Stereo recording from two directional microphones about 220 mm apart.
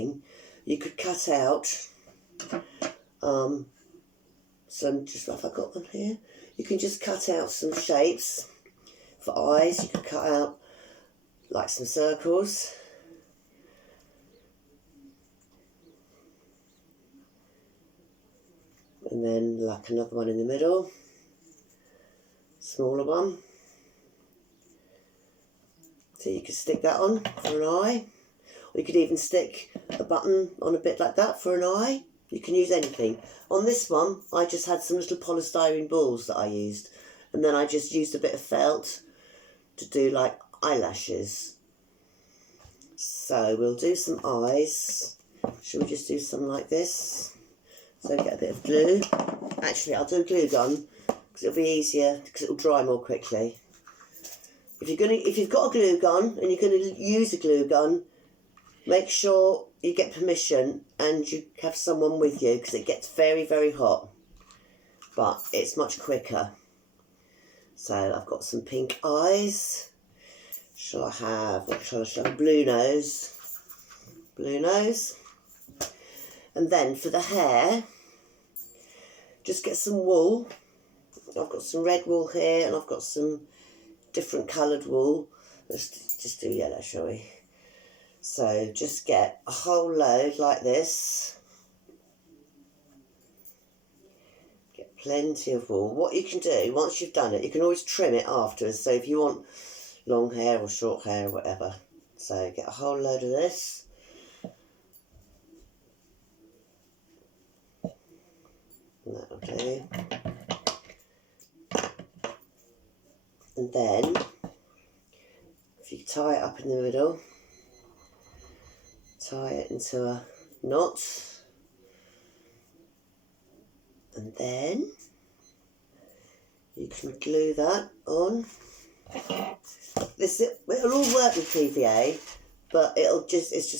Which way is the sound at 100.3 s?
50° left (ahead or behind).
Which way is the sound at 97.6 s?
50° left (ahead or behind).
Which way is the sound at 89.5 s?
50° left (ahead or behind).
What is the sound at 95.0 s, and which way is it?
Speech, 50° left (ahead or behind).